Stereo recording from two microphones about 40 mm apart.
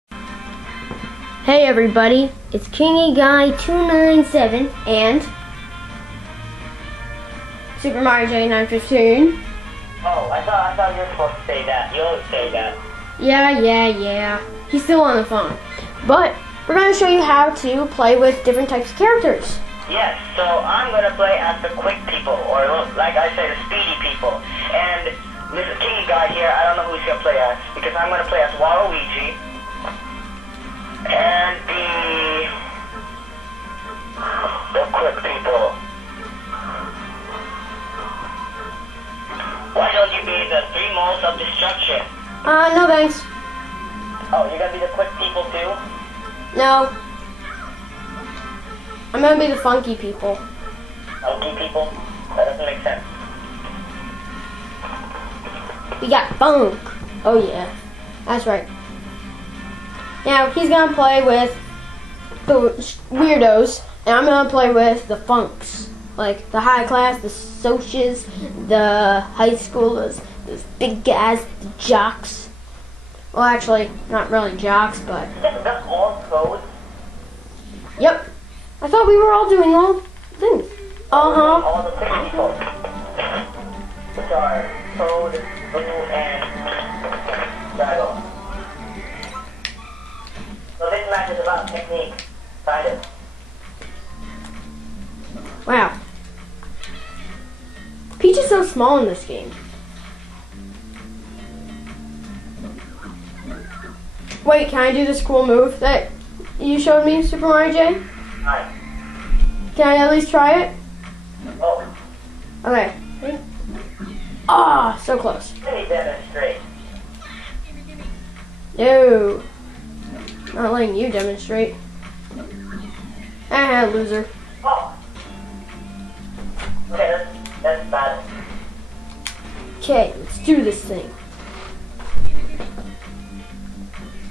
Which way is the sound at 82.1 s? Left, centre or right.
Centre.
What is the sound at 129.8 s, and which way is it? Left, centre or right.
A woman's voice, left.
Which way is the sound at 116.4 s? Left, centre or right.
Right.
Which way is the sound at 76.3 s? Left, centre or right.
Right.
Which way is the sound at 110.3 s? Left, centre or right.
Left.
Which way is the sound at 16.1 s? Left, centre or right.
Centre.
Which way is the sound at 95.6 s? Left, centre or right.
Centre.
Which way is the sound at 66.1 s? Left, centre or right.
Left.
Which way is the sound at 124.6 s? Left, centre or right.
Right.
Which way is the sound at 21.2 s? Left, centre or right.
Right.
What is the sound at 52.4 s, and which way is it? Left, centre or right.
Speech, right.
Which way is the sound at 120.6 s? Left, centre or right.
Centre.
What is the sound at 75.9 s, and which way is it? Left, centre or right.
Speech, right.